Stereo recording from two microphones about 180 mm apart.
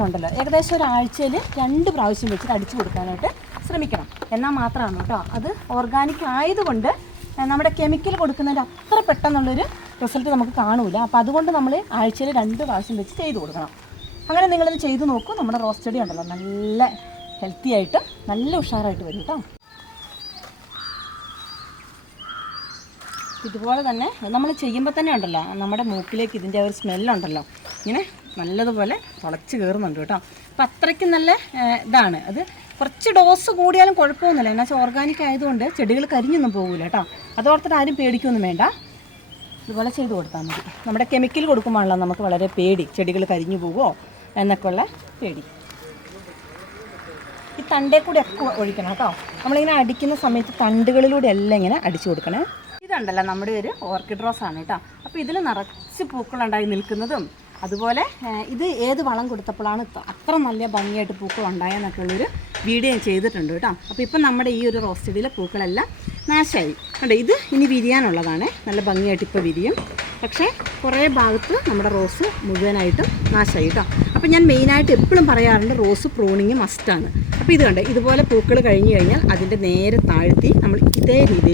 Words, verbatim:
ഉണ്ടല്ലോ ഏകദേശം ഒരാഴ്ചയിൽ രണ്ട് പ്രാവശ്യം വെച്ചിട്ട് അടിച്ചു കൊടുക്കാനായിട്ട് ശ്രമിക്കണം. എന്നാൽ മാത്രമാണ് കേട്ടോ അത് ഓർഗാനിക് ആയതുകൊണ്ട് നമ്മുടെ കെമിക്കൽ കൊടുക്കുന്നതിൻ്റെ അത്ര പെട്ടെന്നുള്ളൊരു റിസൾട്ട് നമുക്ക് കാണൂല. അപ്പോൾ അതുകൊണ്ട് നമ്മൾ ആഴ്ചയിൽ രണ്ട് പ്രാവശ്യം വെച്ച് ചെയ്ത് കൊടുക്കണം. അങ്ങനെ നിങ്ങളിത് ചെയ്ത് നോക്കൂ. നമ്മുടെ റോസ് ചെടി ഉണ്ടല്ലോ നല്ല ഹെൽത്തി ആയിട്ടും നല്ല ഉഷാറായിട്ട് വരും കേട്ടോ. ഇതുപോലെ തന്നെ നമ്മൾ ചെയ്യുമ്പോൾ തന്നെ ഉണ്ടല്ലോ നമ്മുടെ മൂക്കിലേക്ക് ഇതിൻ്റെ ഒരു സ്മെല്ലുണ്ടല്ലോ ഇങ്ങനെ നല്ലതുപോലെ തുളച്ച് കയറുന്നുണ്ട് കേട്ടോ. അപ്പം അത്രയ്ക്കും നല്ല ഇതാണ്. അത് കുറച്ച് ഡോസ് കൂടിയാലും കുഴപ്പമൊന്നുമില്ല. എന്നാൽ വെച്ചാൽ ഓർഗാനിക് ആയതുകൊണ്ട് ചെടികൾ കരിഞ്ഞൊന്നും പോകില്ല കേട്ടോ. അതോർത്തിട്ട് ആരും പേടിക്കൊന്നും വേണ്ട. ഇതുപോലെ ചെയ്ത് കൊടുത്താൽ മതി. നമ്മുടെ കെമിക്കൽ കൊടുക്കുമ്പോഴാണല്ലോ നമുക്ക് വളരെ പേടി, ചെടികൾ കരിഞ്ഞു പോകുമോ എന്നൊക്കെ ഉള്ള പേടി. ഈ തണ്ടേ കൂടി ഒക്കെ ഒഴിക്കണം കേട്ടോ. നമ്മളിങ്ങനെ അടിക്കുന്ന സമയത്ത് തണ്ടുകളിലൂടെ എല്ലാം ഇങ്ങനെ അടിച്ചു കൊടുക്കണേ. ഇതുണ്ടല്ലോ നമ്മുടെ ഒരു ഓർക്കിഡ് റോസ് ആണ് കേട്ടോ. അപ്പോൾ ഇതിൽ നിറച്ച് പൂക്കളുണ്ടായി നിൽക്കുന്നതും അതുപോലെ ഇത് ഏത് വളം കൊടുത്തപ്പോഴാണ് അത്ര നല്ല ഭംഗിയായിട്ട് പൂക്കൾ ഉണ്ടായെന്നൊക്കെ ഉള്ളൊരു വീഡിയോ ചെയ്തിട്ടുണ്ട് കേട്ടോ. അപ്പോൾ ഇപ്പം നമ്മുടെ ഈ ഒരു റോസ് ചെടിയിലെ പൂക്കളെല്ലാം നാശമായി കണ്ടോ. ഇത് ഇനി വിരിയാനുള്ളതാണ്. നല്ല ഭംഗിയായിട്ട് ഇപ്പോൾ വിരിയും. പക്ഷേ കുറേ ഭാഗത്ത് നമ്മുടെ റോസ് മുഴുവനായിട്ടും നാശമായി കേട്ടോ. അപ്പോൾ ഞാൻ മെയിനായിട്ട് എപ്പോഴും പറയാറുണ്ട് റോസ് പ്രൂണിങ് മസ്റ്റാണ്. അപ്പോൾ ഇത് കണ്ടോ ഇതുപോലെ പൂക്കൾ കഴിഞ്ഞ് കഴിഞ്ഞാൽ അതിൻ്റെ നേരെ താഴ്ത്തി നമ്മൾ ഇതേ രീതിയിൽ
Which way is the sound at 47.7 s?
30° left (ahead or behind).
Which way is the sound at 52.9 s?
10° left (ahead or behind).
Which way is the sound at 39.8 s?
30° left (ahead or behind).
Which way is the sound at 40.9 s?
45° left (ahead or behind).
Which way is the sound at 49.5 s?
35° left (ahead or behind).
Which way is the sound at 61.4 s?
45° left (ahead or behind).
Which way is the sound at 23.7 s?
30° left (ahead or behind).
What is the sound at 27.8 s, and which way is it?
Speech, 60° left (ahead or behind).